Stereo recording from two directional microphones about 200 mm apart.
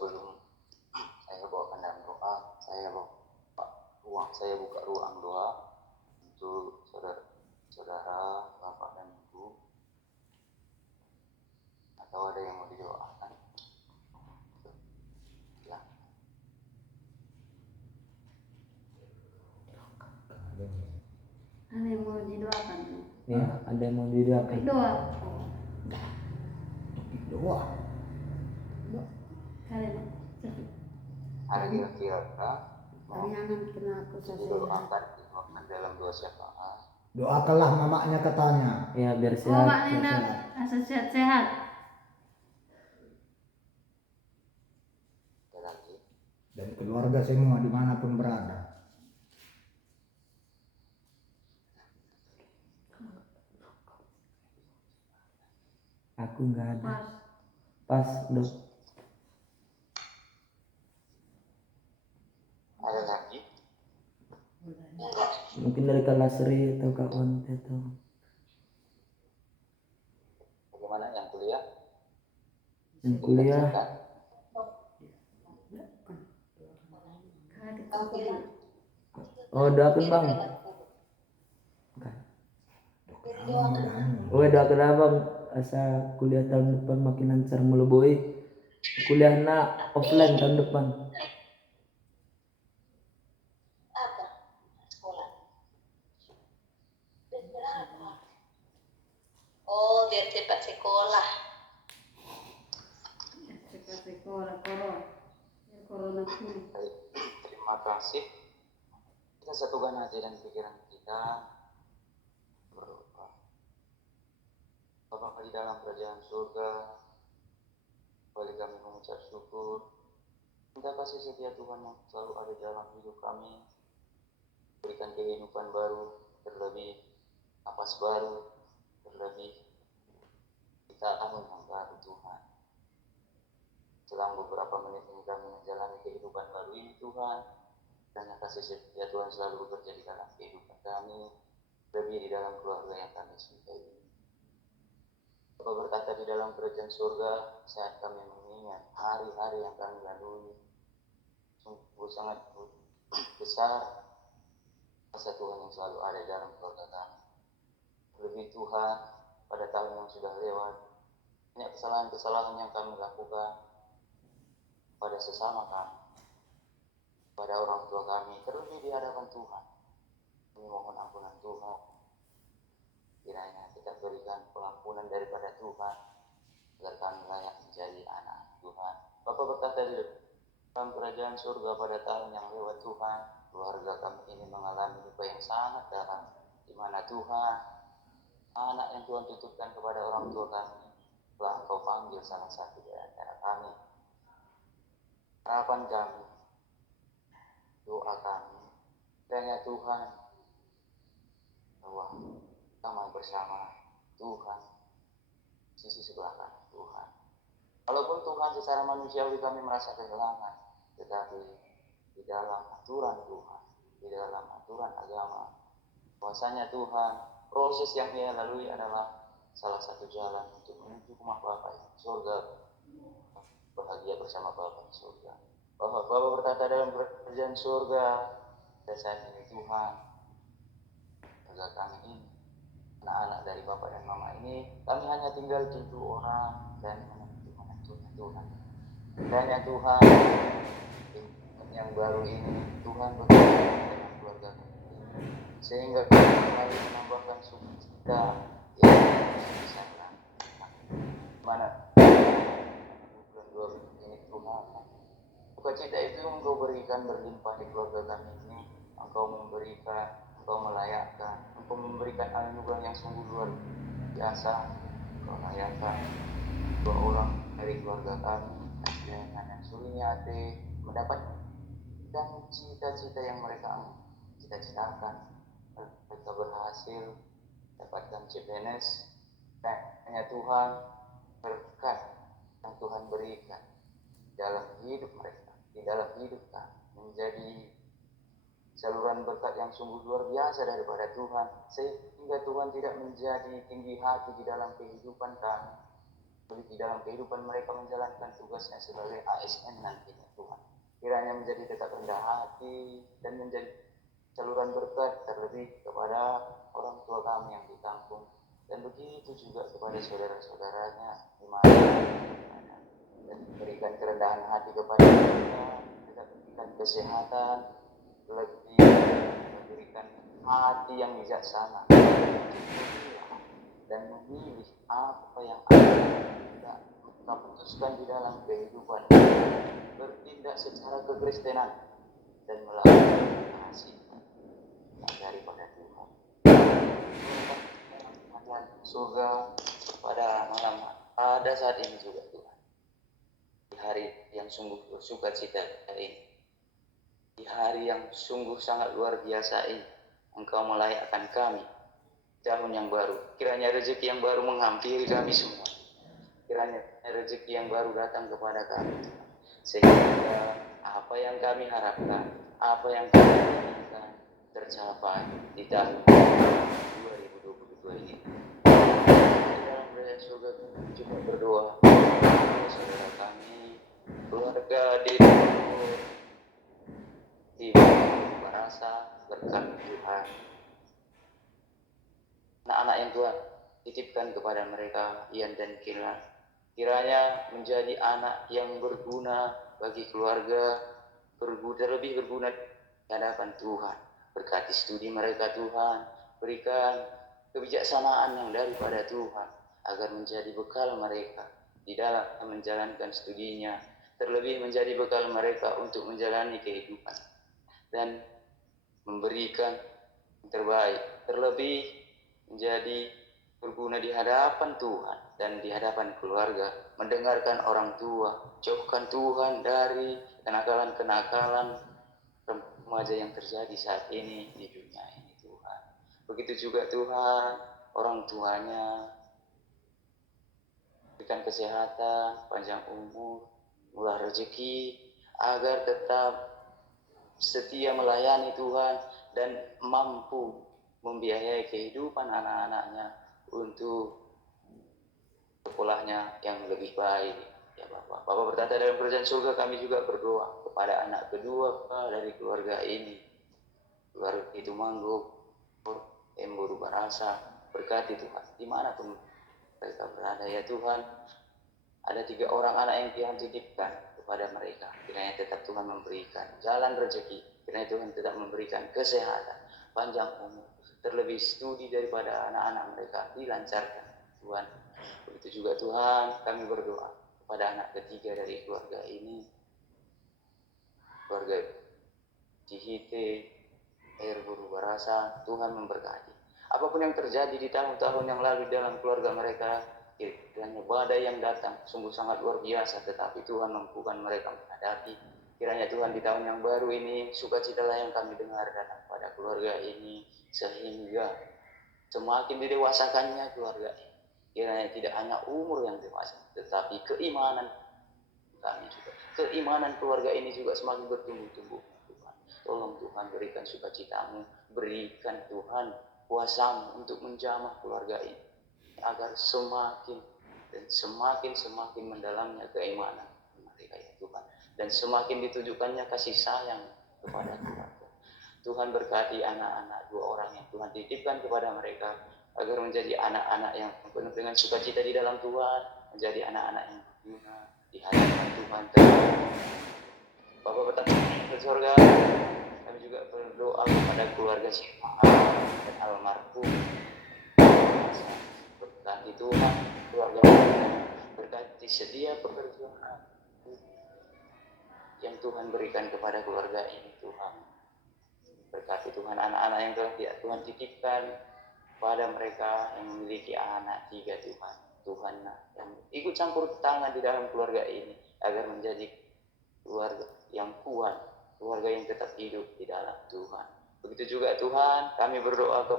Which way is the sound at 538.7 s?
35° right (ahead or behind).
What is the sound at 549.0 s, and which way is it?
Music, 35° right (ahead or behind).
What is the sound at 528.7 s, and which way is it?
A man's voice, 40° right (ahead or behind).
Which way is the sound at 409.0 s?
40° right (ahead or behind).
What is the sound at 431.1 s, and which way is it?
Speech, 40° right (ahead or behind).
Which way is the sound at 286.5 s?
35° right (ahead or behind).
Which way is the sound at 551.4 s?
40° right (ahead or behind).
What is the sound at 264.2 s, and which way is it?
A man's voice, 35° right (ahead or behind).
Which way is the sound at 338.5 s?
35° right (ahead or behind).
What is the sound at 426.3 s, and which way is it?
A man's voice, 40° right (ahead or behind).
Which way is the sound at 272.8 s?
40° right (ahead or behind).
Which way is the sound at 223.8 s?
35° right (ahead or behind).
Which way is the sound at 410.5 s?
35° right (ahead or behind).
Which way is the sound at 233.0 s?
35° right (ahead or behind).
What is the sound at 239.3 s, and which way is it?
A man's voice, 35° right (ahead or behind).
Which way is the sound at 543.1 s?
35° right (ahead or behind).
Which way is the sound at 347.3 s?
35° right (ahead or behind).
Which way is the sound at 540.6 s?
35° right (ahead or behind).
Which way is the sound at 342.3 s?
35° right (ahead or behind).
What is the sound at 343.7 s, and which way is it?
A man's voice, 35° right (ahead or behind).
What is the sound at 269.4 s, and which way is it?
A man's voice, 35° right (ahead or behind).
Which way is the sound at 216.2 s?
35° right (ahead or behind).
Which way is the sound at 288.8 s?
35° right (ahead or behind).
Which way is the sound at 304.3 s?
40° right (ahead or behind).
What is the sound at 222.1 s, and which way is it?
A man's voice, 35° right (ahead or behind).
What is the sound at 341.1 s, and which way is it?
A man's voice, 35° right (ahead or behind).